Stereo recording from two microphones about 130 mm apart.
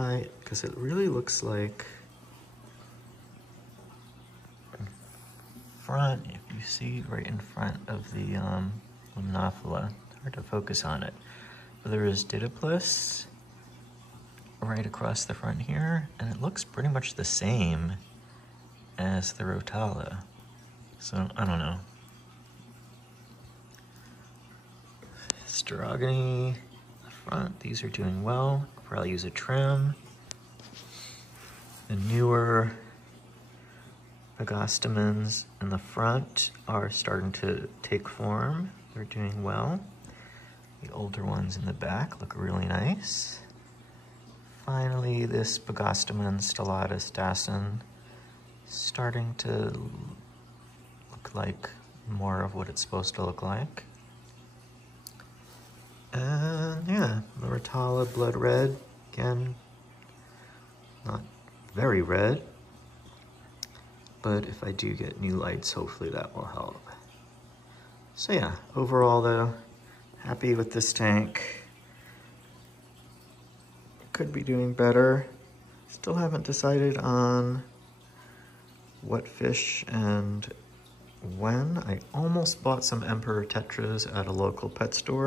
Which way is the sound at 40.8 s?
20° left (ahead or behind).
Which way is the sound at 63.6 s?
25° left (ahead or behind).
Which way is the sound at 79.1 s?
20° left (ahead or behind).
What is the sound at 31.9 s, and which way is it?
Speech, 10° left (ahead or behind).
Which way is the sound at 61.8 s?
20° left (ahead or behind).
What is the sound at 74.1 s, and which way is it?
Speech, 15° left (ahead or behind).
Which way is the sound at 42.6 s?
20° left (ahead or behind).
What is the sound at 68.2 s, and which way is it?
Speech, 25° left (ahead or behind).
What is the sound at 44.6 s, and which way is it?
Speech, 20° left (ahead or behind).